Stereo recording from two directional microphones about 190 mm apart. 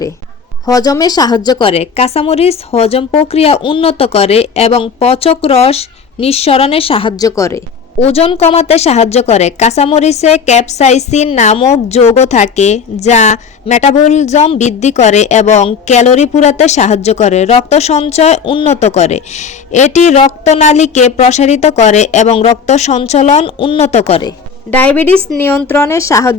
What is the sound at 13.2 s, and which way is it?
A woman's voice, 35° left (ahead or behind).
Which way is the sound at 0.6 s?
20° left (ahead or behind).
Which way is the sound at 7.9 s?
30° left (ahead or behind).